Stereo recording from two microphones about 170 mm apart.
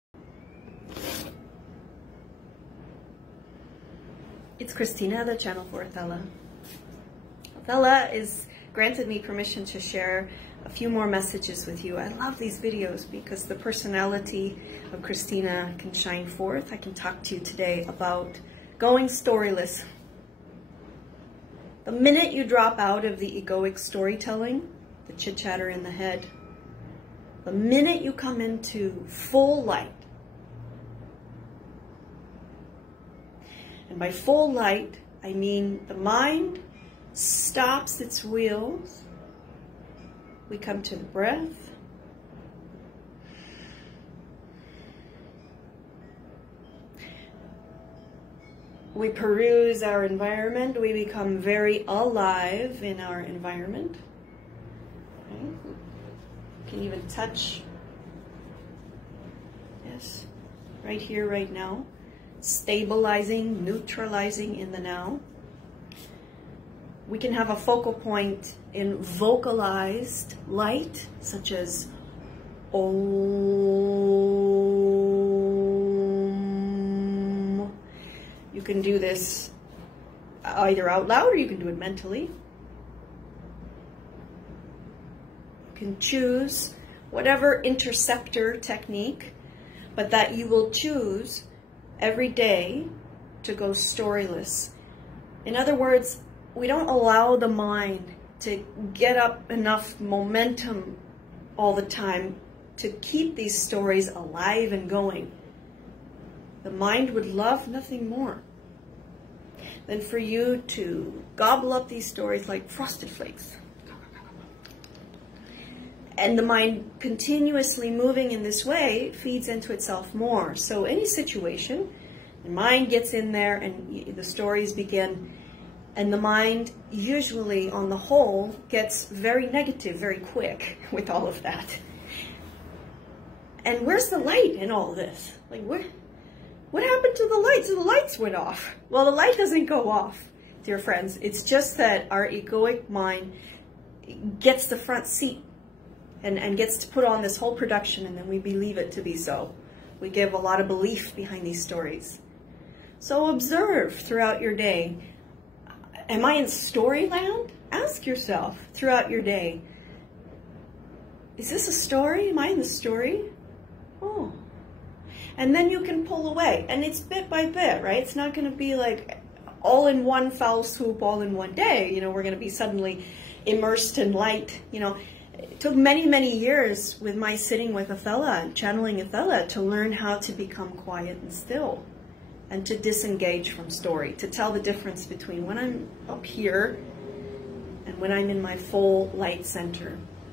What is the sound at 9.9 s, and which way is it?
A woman's voice, 15° right (ahead or behind).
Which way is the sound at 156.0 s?
15° right (ahead or behind).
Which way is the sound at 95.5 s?
15° right (ahead or behind).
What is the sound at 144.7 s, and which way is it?
A woman's voice, 15° right (ahead or behind).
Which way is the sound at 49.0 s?
15° right (ahead or behind).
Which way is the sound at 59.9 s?
15° left (ahead or behind).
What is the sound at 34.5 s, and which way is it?
A woman's voice, 15° right (ahead or behind).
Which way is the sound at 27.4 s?
15° right (ahead or behind).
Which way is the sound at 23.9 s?
15° right (ahead or behind).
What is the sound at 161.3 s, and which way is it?
A woman's voice, 15° right (ahead or behind).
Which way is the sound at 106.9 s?
15° right (ahead or behind).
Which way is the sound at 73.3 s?
15° left (ahead or behind).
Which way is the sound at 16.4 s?
15° right (ahead or behind).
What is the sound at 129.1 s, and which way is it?
A woman's voice, 15° right (ahead or behind).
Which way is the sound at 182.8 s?
15° right (ahead or behind).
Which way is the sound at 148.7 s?
15° right (ahead or behind).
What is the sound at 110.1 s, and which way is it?
A woman's voice, 15° right (ahead or behind).